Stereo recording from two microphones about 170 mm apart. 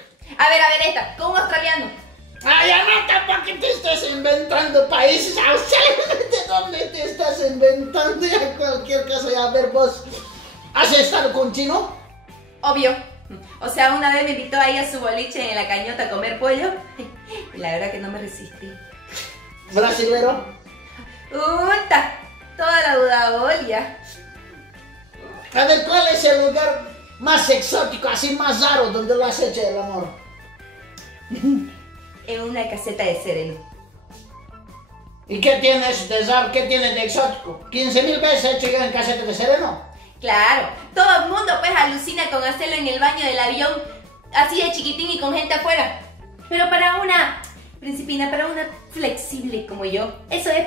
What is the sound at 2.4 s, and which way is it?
A woman's voice, 40° right (ahead or behind).